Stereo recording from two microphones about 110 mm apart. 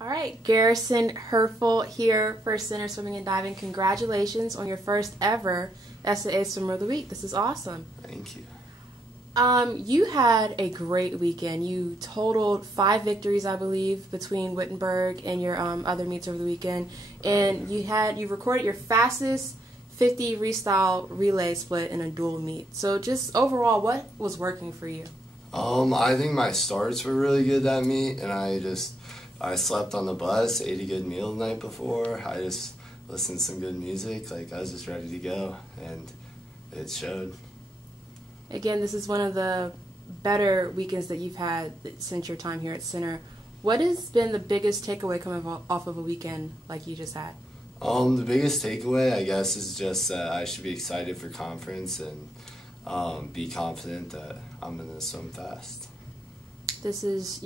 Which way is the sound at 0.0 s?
35° right (ahead or behind).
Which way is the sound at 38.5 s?
35° right (ahead or behind).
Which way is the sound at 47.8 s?
5° left (ahead or behind).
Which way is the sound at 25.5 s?
5° left (ahead or behind).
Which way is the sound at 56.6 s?
30° right (ahead or behind).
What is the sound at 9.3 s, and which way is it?
A woman's voice, 35° right (ahead or behind).